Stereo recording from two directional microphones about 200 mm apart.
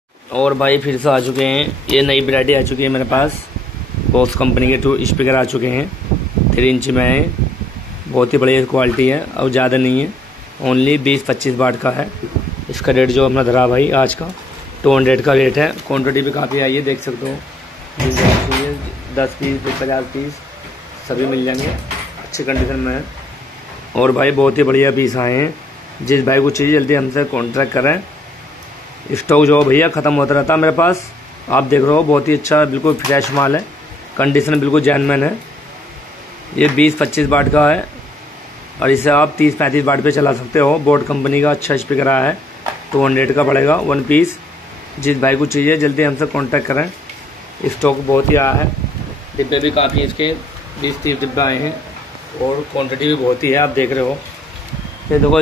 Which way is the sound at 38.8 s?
10° left (ahead or behind).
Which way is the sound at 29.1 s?
10° left (ahead or behind).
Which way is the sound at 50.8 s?
15° left (ahead or behind).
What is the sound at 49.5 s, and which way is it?
Speech, 25° left (ahead or behind).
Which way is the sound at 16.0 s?
15° left (ahead or behind).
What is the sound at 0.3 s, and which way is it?
Speech, 5° left (ahead or behind).